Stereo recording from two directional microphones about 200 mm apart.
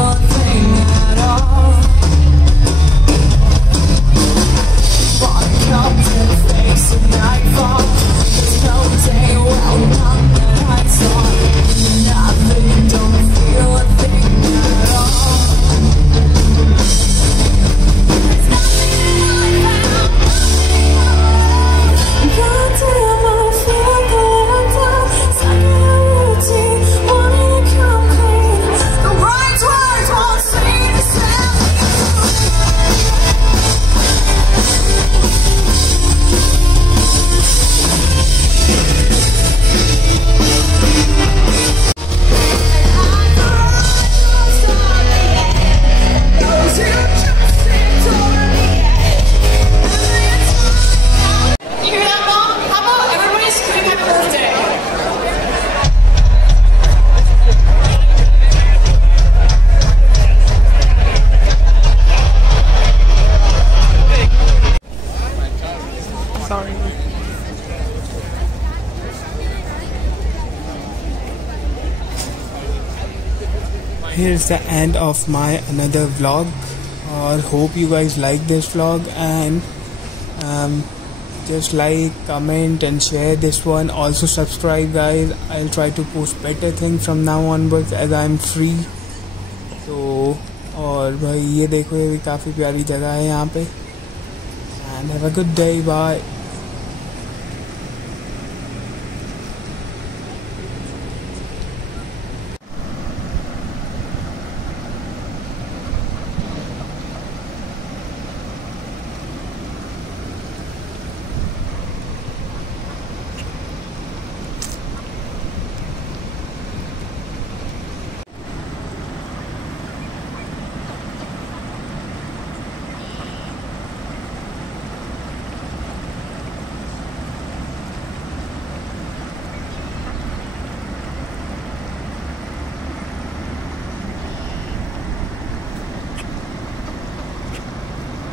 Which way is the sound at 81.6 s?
30° left (ahead or behind).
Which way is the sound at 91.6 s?
25° left (ahead or behind).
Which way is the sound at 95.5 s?
25° left (ahead or behind).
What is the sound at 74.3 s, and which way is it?
Speech, 40° left (ahead or behind).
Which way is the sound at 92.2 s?
25° left (ahead or behind).